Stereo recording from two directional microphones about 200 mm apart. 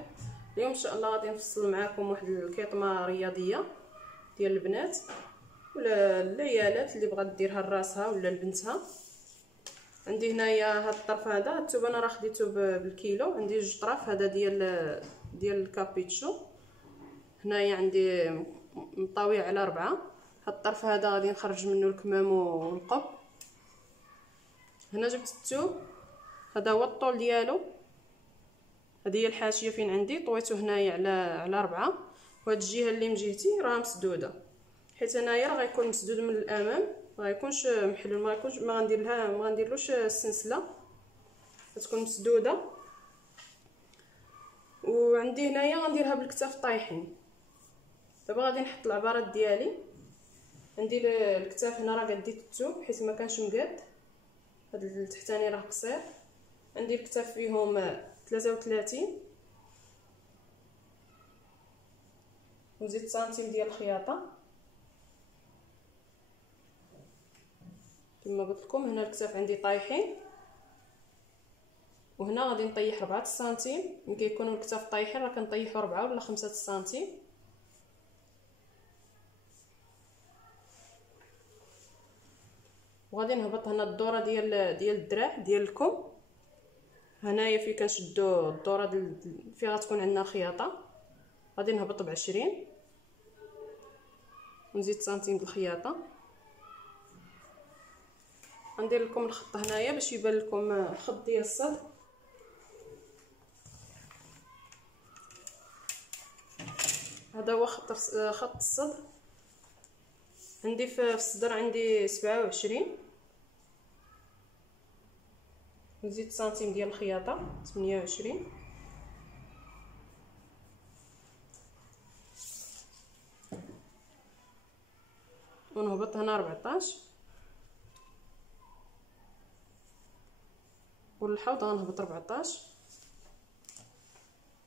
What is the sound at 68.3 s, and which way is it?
A woman's voice, 25° left (ahead or behind).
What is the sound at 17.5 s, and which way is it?
A woman's voice, centre (ahead or behind).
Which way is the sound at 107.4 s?
5° left (ahead or behind).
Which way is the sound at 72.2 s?
20° left (ahead or behind).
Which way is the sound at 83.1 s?
20° left (ahead or behind).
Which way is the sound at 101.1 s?
25° right (ahead or behind).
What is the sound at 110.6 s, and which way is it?
Speech, centre (ahead or behind).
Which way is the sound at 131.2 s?
15° right (ahead or behind).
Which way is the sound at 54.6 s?
15° left (ahead or behind).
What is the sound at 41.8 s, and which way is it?
Speech, 5° right (ahead or behind).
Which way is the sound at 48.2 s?
10° left (ahead or behind).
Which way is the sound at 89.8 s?
15° left (ahead or behind).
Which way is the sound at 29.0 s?
5° right (ahead or behind).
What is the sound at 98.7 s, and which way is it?
Speech, 10° right (ahead or behind).